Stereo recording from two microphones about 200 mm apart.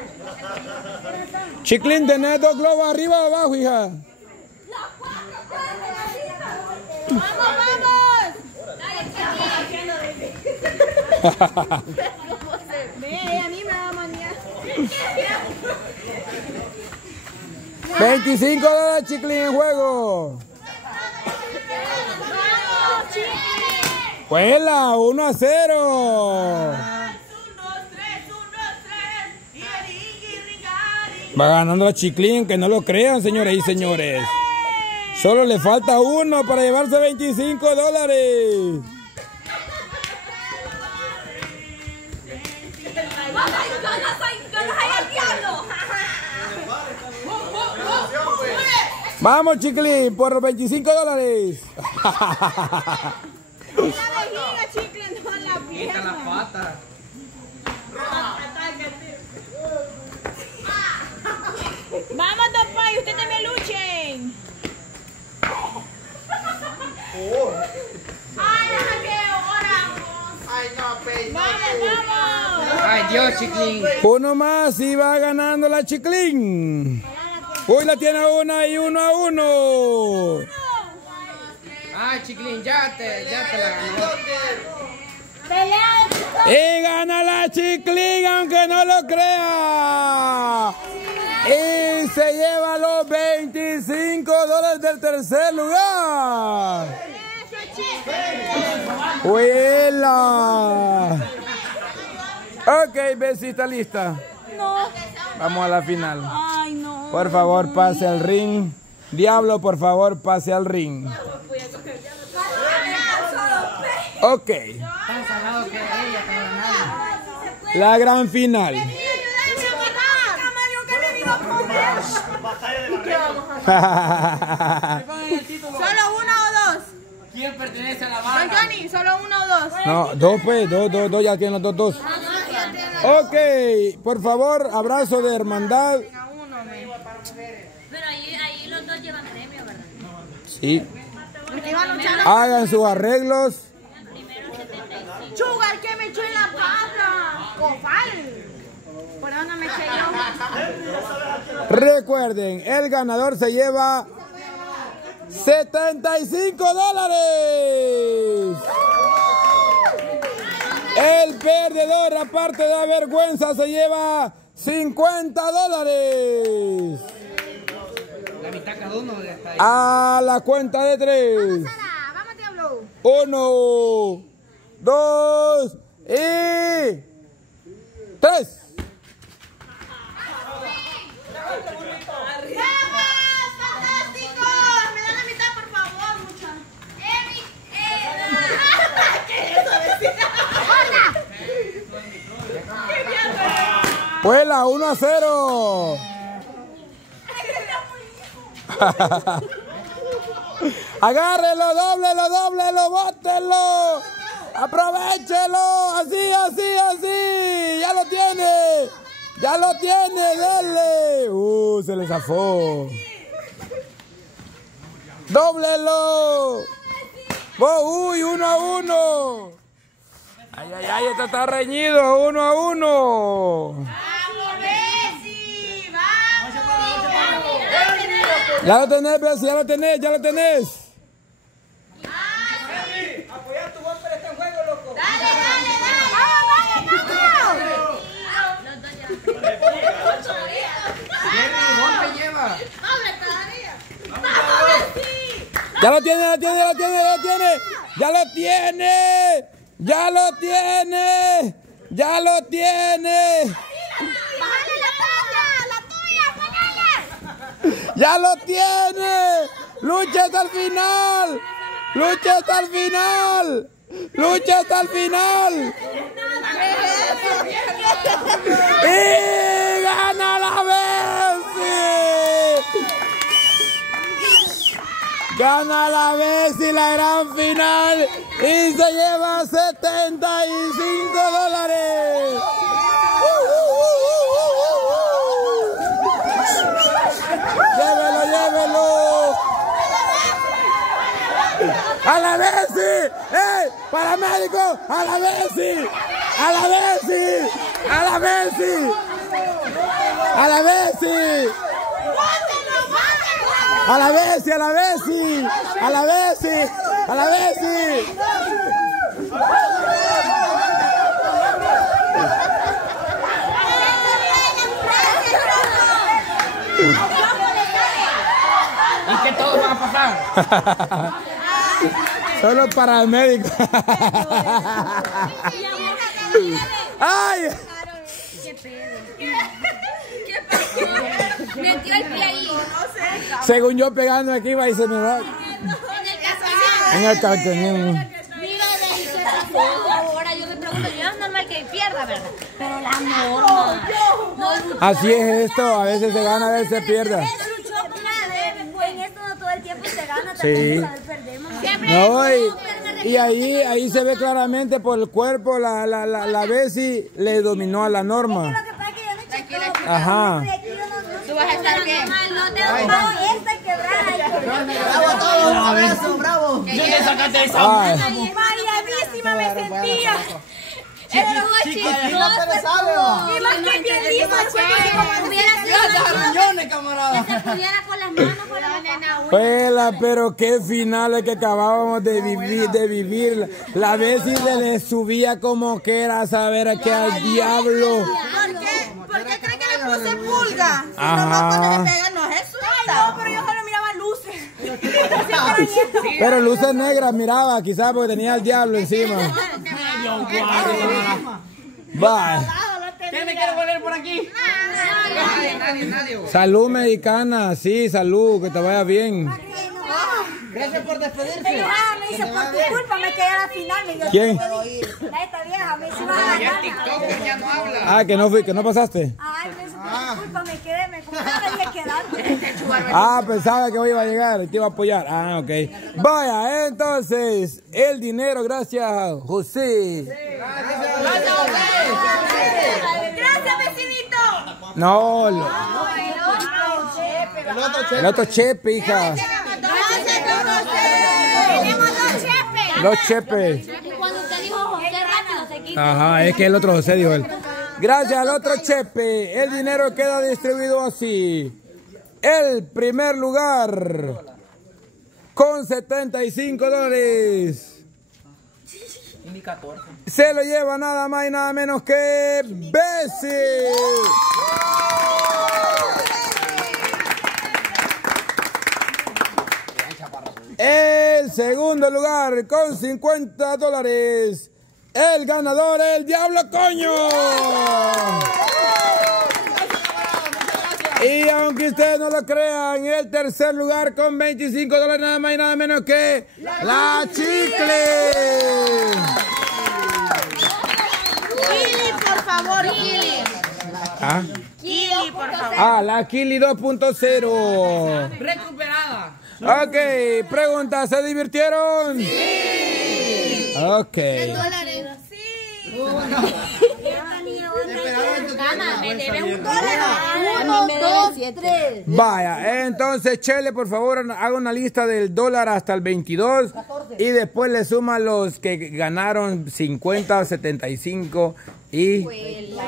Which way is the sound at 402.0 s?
20° left (ahead or behind).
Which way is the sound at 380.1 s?
15° left (ahead or behind).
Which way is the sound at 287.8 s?
15° left (ahead or behind).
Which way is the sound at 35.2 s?
35° left (ahead or behind).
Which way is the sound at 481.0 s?
30° left (ahead or behind).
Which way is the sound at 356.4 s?
20° left (ahead or behind).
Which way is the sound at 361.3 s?
40° right (ahead or behind).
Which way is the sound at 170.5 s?
35° left (ahead or behind).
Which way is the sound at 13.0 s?
25° right (ahead or behind).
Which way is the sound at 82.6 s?
50° right (ahead or behind).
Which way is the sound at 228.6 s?
20° left (ahead or behind).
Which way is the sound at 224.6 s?
40° right (ahead or behind).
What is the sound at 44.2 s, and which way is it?
Chatter, 5° left (ahead or behind).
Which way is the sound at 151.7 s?
20° left (ahead or behind).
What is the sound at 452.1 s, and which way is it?
Speech, 10° left (ahead or behind).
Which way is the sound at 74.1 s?
45° left (ahead or behind).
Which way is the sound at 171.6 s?
60° right (ahead or behind).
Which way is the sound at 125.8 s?
60° right (ahead or behind).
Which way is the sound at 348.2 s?
60° left (ahead or behind).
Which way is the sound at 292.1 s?
10° left (ahead or behind).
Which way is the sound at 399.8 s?
25° left (ahead or behind).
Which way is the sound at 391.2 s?
15° right (ahead or behind).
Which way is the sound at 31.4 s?
25° left (ahead or behind).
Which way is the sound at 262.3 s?
25° left (ahead or behind).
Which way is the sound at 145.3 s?
60° right (ahead or behind).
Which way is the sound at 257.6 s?
20° left (ahead or behind).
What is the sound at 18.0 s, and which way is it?
Speech, 15° left (ahead or behind).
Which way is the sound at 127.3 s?
20° right (ahead or behind).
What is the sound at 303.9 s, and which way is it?
Speech, 20° left (ahead or behind).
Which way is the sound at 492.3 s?
10° left (ahead or behind).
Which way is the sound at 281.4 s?
5° left (ahead or behind).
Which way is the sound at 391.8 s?
30° right (ahead or behind).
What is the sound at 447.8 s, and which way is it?
Speech, 10° left (ahead or behind).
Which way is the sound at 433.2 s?
50° left (ahead or behind).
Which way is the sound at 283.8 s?
15° left (ahead or behind).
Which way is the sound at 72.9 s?
50° right (ahead or behind).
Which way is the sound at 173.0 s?
30° left (ahead or behind).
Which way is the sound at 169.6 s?
20° left (ahead or behind).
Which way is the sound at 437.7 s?
10° left (ahead or behind).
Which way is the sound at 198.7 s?
10° left (ahead or behind).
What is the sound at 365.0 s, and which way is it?
Speech, 20° right (ahead or behind).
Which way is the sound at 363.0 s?
15° left (ahead or behind).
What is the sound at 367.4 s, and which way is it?
Speech, 25° left (ahead or behind).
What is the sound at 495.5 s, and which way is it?
Speech, 20° left (ahead or behind).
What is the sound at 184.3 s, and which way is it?
Children playing, 35° right (ahead or behind).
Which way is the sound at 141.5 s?
55° right (ahead or behind).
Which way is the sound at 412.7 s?
Centre (ahead or behind).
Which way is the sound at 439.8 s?
55° left (ahead or behind).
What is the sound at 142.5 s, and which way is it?
A man's voice, 20° left (ahead or behind).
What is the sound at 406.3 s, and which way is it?
A man's voice, 35° left (ahead or behind).